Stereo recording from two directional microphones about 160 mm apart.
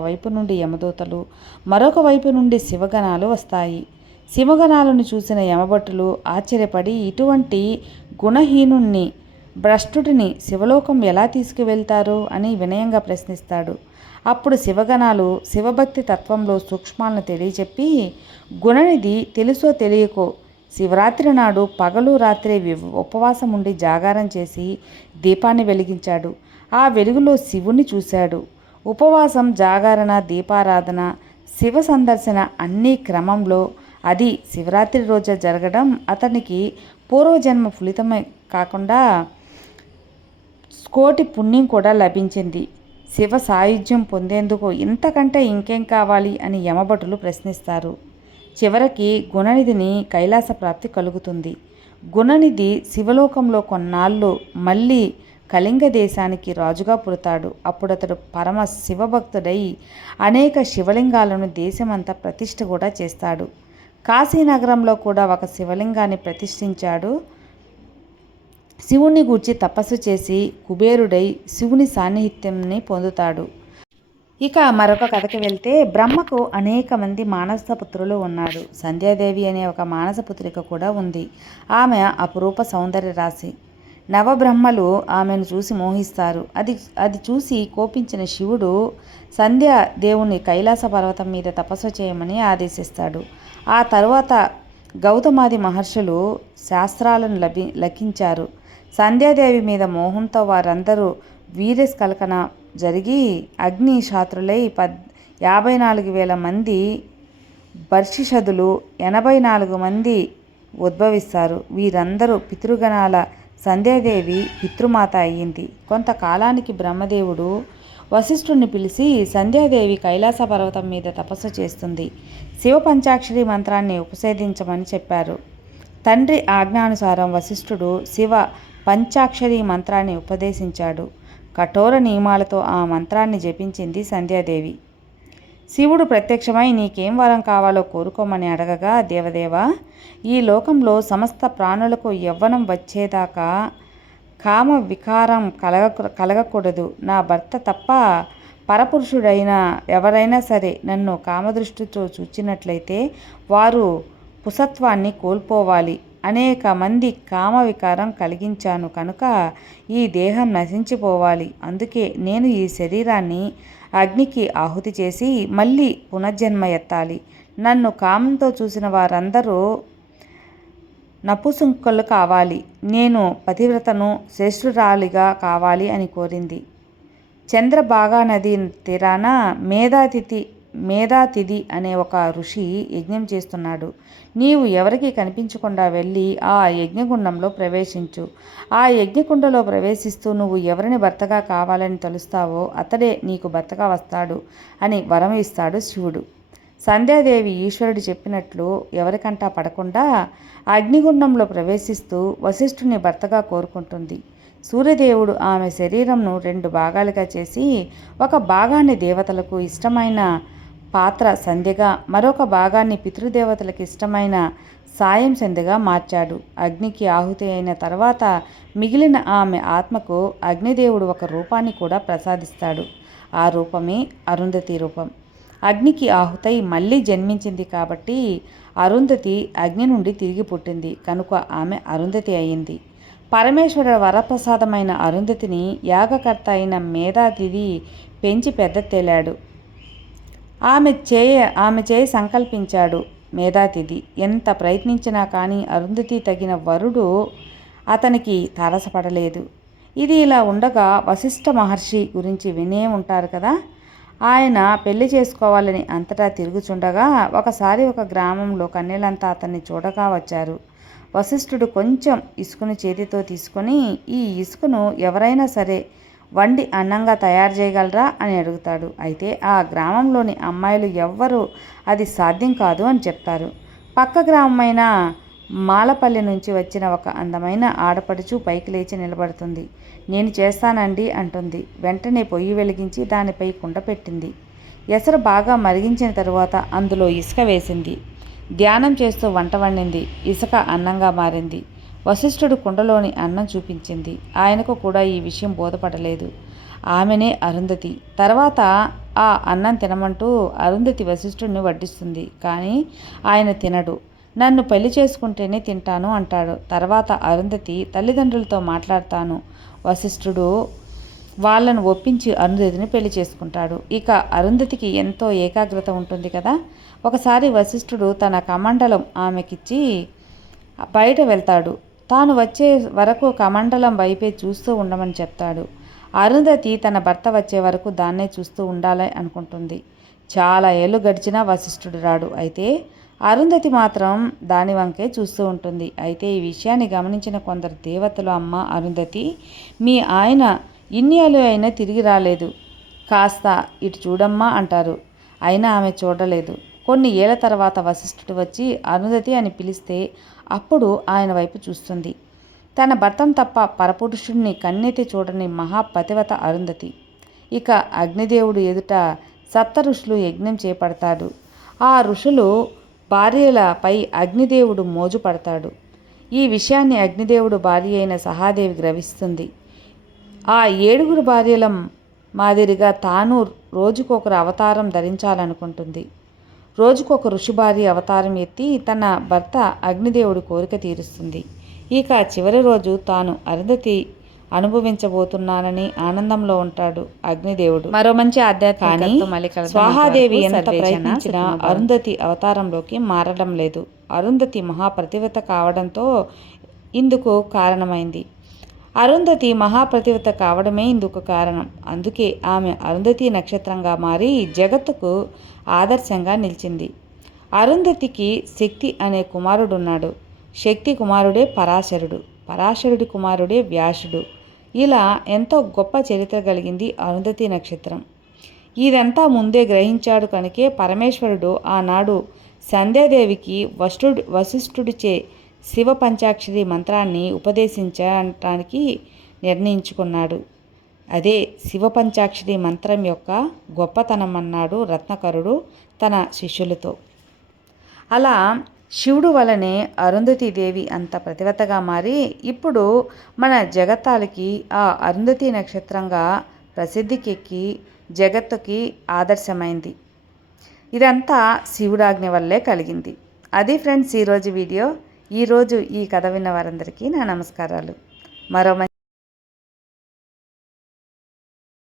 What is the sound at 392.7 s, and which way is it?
A woman's voice, 40° right (ahead or behind).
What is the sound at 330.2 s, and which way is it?
A woman's voice, 30° right (ahead or behind).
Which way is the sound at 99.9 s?
10° right (ahead or behind).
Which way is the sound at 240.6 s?
35° right (ahead or behind).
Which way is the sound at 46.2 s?
25° right (ahead or behind).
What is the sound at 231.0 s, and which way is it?
A woman's voice, 30° right (ahead or behind).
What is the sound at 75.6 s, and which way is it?
A woman's voice, 15° right (ahead or behind).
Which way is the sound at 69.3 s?
25° right (ahead or behind).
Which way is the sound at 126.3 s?
25° right (ahead or behind).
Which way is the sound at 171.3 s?
20° right (ahead or behind).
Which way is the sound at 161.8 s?
20° right (ahead or behind).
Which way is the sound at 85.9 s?
20° right (ahead or behind).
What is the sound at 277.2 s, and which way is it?
A woman's voice, 20° right (ahead or behind).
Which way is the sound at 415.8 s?
40° right (ahead or behind).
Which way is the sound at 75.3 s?
Centre (ahead or behind).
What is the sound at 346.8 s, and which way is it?
A woman's voice, 30° right (ahead or behind).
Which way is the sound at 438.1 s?
40° right (ahead or behind).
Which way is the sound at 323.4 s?
30° right (ahead or behind).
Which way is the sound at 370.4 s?
30° right (ahead or behind).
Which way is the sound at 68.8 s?
25° right (ahead or behind).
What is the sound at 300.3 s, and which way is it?
A woman's voice, 30° right (ahead or behind).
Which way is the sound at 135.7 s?
25° right (ahead or behind).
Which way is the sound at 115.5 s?
20° right (ahead or behind).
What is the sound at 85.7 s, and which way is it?
Speech, centre (ahead or behind).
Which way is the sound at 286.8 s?
40° right (ahead or behind).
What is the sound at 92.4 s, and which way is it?
A woman's voice, 25° right (ahead or behind).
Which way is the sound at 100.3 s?
20° right (ahead or behind).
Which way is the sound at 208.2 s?
25° right (ahead or behind).